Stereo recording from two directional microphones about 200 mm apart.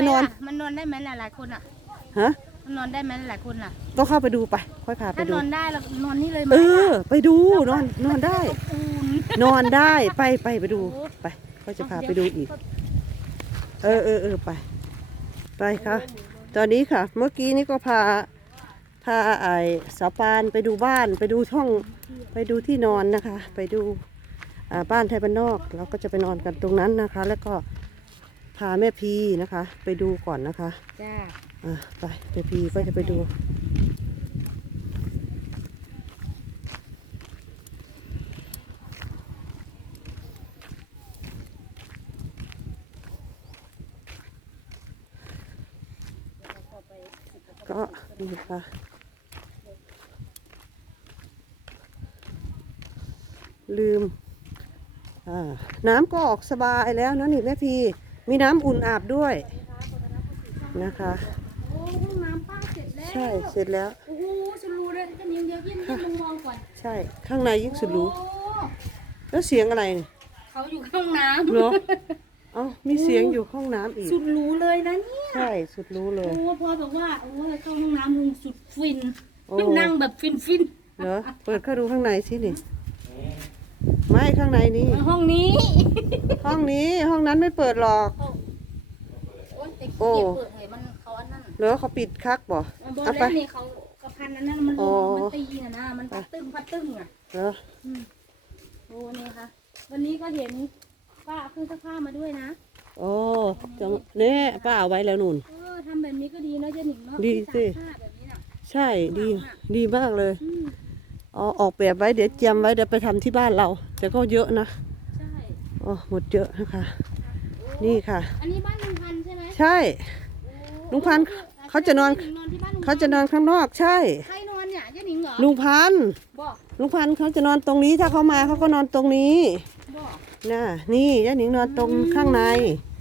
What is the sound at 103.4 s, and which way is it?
Speech, 30° right (ahead or behind).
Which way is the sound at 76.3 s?
55° right (ahead or behind).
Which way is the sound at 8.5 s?
55° right (ahead or behind).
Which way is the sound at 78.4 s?
65° right (ahead or behind).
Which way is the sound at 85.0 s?
30° right (ahead or behind).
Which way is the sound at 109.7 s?
20° right (ahead or behind).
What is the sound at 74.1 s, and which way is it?
Speech, 50° right (ahead or behind).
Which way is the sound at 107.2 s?
30° right (ahead or behind).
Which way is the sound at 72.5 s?
5° right (ahead or behind).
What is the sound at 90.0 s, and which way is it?
Speech, 5° right (ahead or behind).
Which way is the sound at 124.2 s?
40° left (ahead or behind).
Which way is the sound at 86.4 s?
5° left (ahead or behind).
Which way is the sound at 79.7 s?
60° right (ahead or behind).